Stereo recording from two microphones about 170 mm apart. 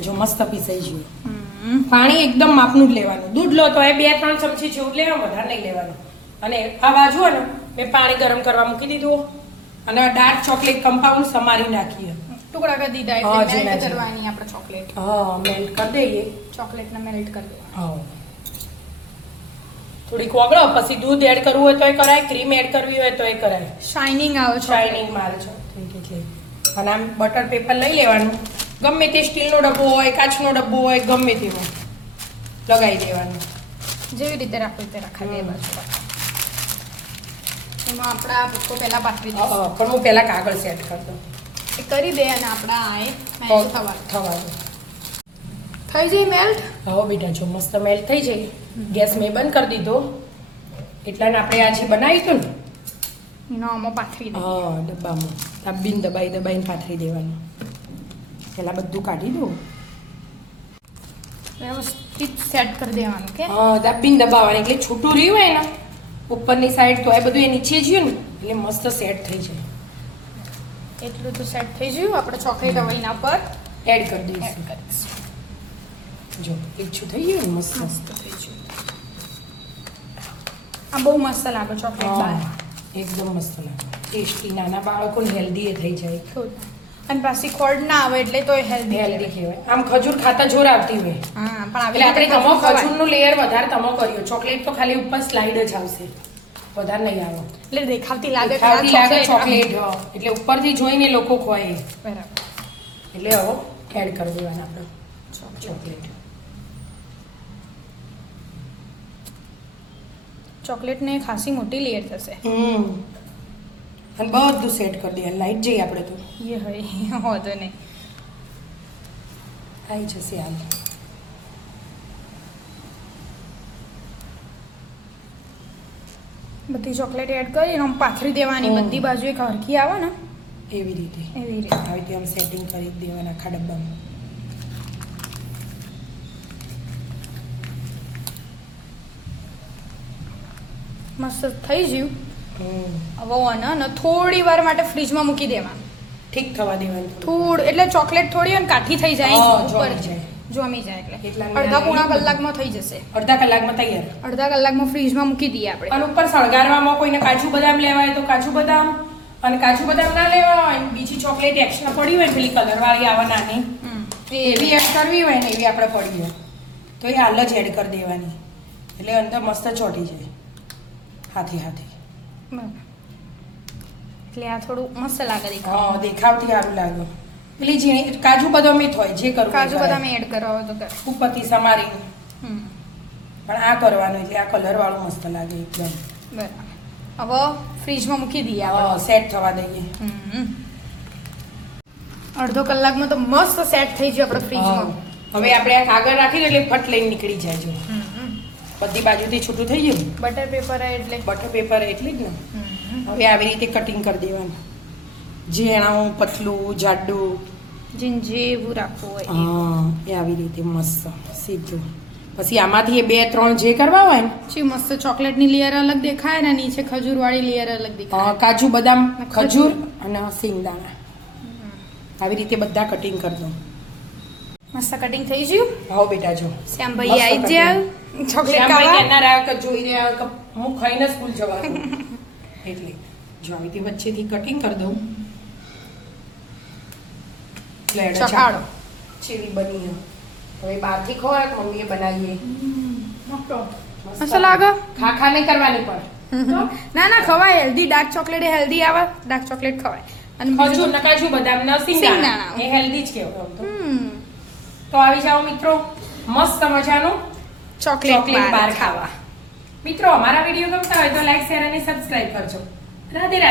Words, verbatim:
જો મસ્ત પીસાઈ ગયું. પાણી એકદમ માપનું જ લેવાનું. દૂધ લો તો એ બે ત્રણ ચમચી જેવું લેવાનું, વધારે નહીં લેવાનું. અને આ બાજુ ને મેં પાણી ગરમ કરવા મૂકી દીધું અને ડાર્ક ચોકલેટ કમ્પાઉન્ડ સમારી નાખીએ. ટુકડા કરી દીધા એટલે મેલ્ટ કરવાની આપણે ચોકલેટ. હા, મેલ્ટ કરી દઈએ. ચોકલેટને મેલ્ટ કરી દઈએ. હા, થોડીક ઓગળો પછી દૂધ એડ કરવું હોય તો એ કરાય, ક્રીમ એડ કરવી હોય તો એ કરાય. શાઇનિંગ આવે છે, શાઇનિંગ મારે છે એટલે. અને આમ બટર પેપર લઈ લેવાનું, ગમે તે સ્ટીલનો ડબ્બો હોય, કાચનો ડબ્બો હોય, ગમે તેમાં લગાવી દેવાનું. જેવી રીતે રાખો તે રાખાય એ બાજુ. એમાં આપણા ભૂકો પહેલા પાથરી દઈએ. હા, પણ હું પહેલા કાગળ સેટ કરી દઉં. એ કરી દે અને આપણા આ એક મેલ્ટ થવા થવા થઈ જાય મેલ્ટ. હા બેટા, જો મસ્ત મેલ્ટ થઈ જાય. ગેસ મેં બંધ કરી દીધો. એટલાને આપણે આજે બનાવી હતું ને એનો આમાં પાથરી દે. હા, ડબ્બામાં દાબીને દબાઈ દબાઈને પાથરી દેવાનું. પહેલાં બધું કાઢી દો, વ્યવસ્થિત સેટ કરી દેવાનું. કે હા, દાબીને દબાવવાનું એટલે છૂટું રહ્યું હોય ને ઉપરની સાઈડ તો એ બધું એ નીચે જ્યું ને એટલે મસ્ત સેટ થઈ જાય. એટલું તો સેટ થઈ ગયું. આપણે ચોકલેટ હવે એના પર એડ કરી દઈશું. જો એકછું થઈ ગયું ને મસ્ત મસ્ત થઈ ગયું. આ બહુ મસ્ત લાગે ચોકલેટ બાર, એકદમ મસ્ત લાગે, ટેસ્ટી. નાના બાળકોને હેલ્ધી એ થઈ જાય અને પાછી ખોડ ના આવે એટલે તો હેલ્ધી હેલ્ધી કહેવાય. આમ ખજૂર ખાતા જોર આવતી હોય. હા, પણ આપણે તમો ખજૂરનું લેયર વધારે તમો કર્યો. ચોકલેટ તો ખાલી ઉપર સ્લાઇડ જ આવશે, વધારે નહીં આવે. એટલે દેખાવતી લાગે ચોકલેટ એટલે ઉપરથી જોઈને લોકો ખોય. બરાબર. એટલે હવે એડ કરી દેવાના આપણે ચોકલેટ. ચોકલેટ ને ખાસી મોટી લેયર થશે. હમ અને બધું સેટ કરી દે. લાઈટ જઈએ આપણે તો એ હોય હોતો નહીં આવી જશે. હાલ બધી ચોકલેટ એડ કરીને આમ પાથરી દેવાની. બધી બાજુ એક હરખી આવે ને એવી રીતે એવી રીતે આવી રીતે આમ સેટિંગ કરી દેવાના આખા ડબ્બામાં. મસ્ત થઈ ગયું. હવે અને થોડી વાર માટે ફ્રીજમાં મૂકી દેવાનું, ઠીક થવા દેવાનું. થોડું એટલે ચોકલેટ થોડી અને કાઠી થઈ જાય, ઉપર જમી જાય એટલે અડધા પોણા કલાકમાં થઈ જશે. અડધા કલાકમાં તૈયાર. અડધા કલાકમાં ફ્રીજમાં મૂકી દઈએ આપણે. અને ઉપર સળગારવામાં કોઈને કાજુ બદામ લેવાય તો કાજુ બદામ, અને કાજુ બદામ ના લેવા હોય બીજી ચોકલેટ એક્સ્ટ્રા પડી હોય પેલી કલર વાળી આવે નાની એવી એડ કરવી હોય ને એવી આપણે પડી હોય તો એ હાલ જ એડ કરી દેવાની એટલે અંદર મસ્ત ચોટી જાય હાથી હાથી. એટલે આ થોડું મસ્ત લાગે દેખાવ. હા, દેખાવથી સારું લાગે. પેલી ઝીણી કાજુ બદામ એ હોય જે કરવું કાજુ બદામ એડ કરવા હોય તો કર ઉપરથી સમારી. હમ પણ આ કરવાનું એટલે આ કલર વાળું મસ્ત લાગે એકદમ. બરાબર. હવે ફ્રીજમાં મૂકી દઈએ આપણે, સેટ થવા દઈએ. હમ અડધો કલાકમાં તો મસ્ત સેટ થઈ જાય આપણે ફ્રીજમાં. હવે આપણે આ કાગળ રાખીને એટલે ફટ લઈને નીકળી જાય. જો બધી બાજુથી છૂટું થઈ ગયું. બટર પેપર એટલે બટર પેપર એટલે જ ને. હવે આવી રીતે કટિંગ કરી દેવાનું. ઝીણું પતલું જાડું જેવું રાખવું હોય હા એ આવી રીતે મસ્ત સીધું. પછી આમાંથી બે ત્રણ જે કરવા હોય ને મસ્ત ચોકલેટની લેયર અલગ દેખાય ને નીચે ખજૂર વાળી લેયર અલગ દેખાય. કાજુ બદામ ખજૂર અને સિંગદાણા આવી રીતે બધા કટિંગ કરી દો. મસ્ત કટિંગ થઈ ગયું. હા બેટા જો શ્યામ ભાઈ આવી ગયા ચોકલેટ ખાવા. કેના રાક જોઈ રહ્યા કે હું ખાઈને સ્કૂલ જવાનું એટલે જો આવી રીતે વચ્ચેથી કટિંગ કરી દઉં. ચખાડો ચેવી બની. હવે બહારથી ખોરાક મમ્મીએ બનાવીએ મસ્ત લાગે. ખા ખા નહીં કરવાની પણ ના ના ખવાય. હેલ્ધી ડાર્ક ચોકલેટ એ હેલ્ધી આવે. ડાર્ક ચોકલેટ ખવાય. અને ખજૂર ને કાજુ બદામ ને સિંગદાણા એ હેલ્ધી જ કહેવાય તો. તો આવી જાઓ મિત્રો મસ્ત મજાનું ચોકલેટ બાર ખાવા. મિત્રો અમારા વિડીયો ગમતા હોય તો લાઈક શેર અને સબસ્ક્રાઇબ કરજો. રાધે રાધે.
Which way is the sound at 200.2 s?
10° right (ahead or behind).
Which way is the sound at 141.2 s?
10° right (ahead or behind).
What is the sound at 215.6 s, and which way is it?
A woman's voice, centre (ahead or behind).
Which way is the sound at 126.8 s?
10° right (ahead or behind).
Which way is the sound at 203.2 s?
55° left (ahead or behind).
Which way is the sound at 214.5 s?
5° right (ahead or behind).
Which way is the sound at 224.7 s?
15° right (ahead or behind).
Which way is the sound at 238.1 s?
Centre (ahead or behind).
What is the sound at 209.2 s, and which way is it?
A woman's voice, 30° left (ahead or behind).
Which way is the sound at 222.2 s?
25° left (ahead or behind).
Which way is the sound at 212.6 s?
30° left (ahead or behind).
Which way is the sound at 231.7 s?
5° right (ahead or behind).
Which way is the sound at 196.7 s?
50° left (ahead or behind).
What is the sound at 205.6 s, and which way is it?
A woman's voice, 35° left (ahead or behind).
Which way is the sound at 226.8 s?
5° right (ahead or behind).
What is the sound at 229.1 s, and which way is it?
Speech, 25° left (ahead or behind).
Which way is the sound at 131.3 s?
15° right (ahead or behind).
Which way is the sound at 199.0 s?
55° left (ahead or behind).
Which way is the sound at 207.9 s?
10° right (ahead or behind).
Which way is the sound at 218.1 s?
25° left (ahead or behind).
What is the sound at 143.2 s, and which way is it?
A woman's voice, 5° right (ahead or behind).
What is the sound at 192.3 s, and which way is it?
A woman's voice, 10° right (ahead or behind).